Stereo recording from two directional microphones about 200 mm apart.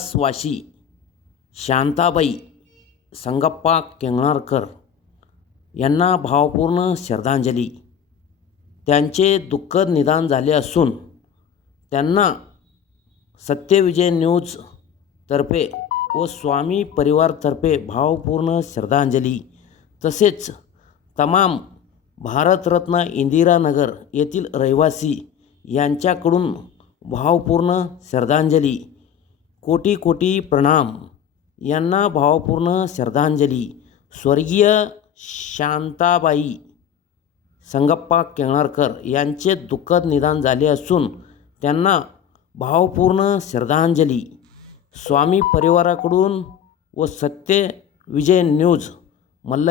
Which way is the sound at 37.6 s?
35° left (ahead or behind).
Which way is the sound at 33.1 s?
40° left (ahead or behind).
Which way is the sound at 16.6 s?
35° left (ahead or behind).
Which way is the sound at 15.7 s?
50° left (ahead or behind).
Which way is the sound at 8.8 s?
35° left (ahead or behind).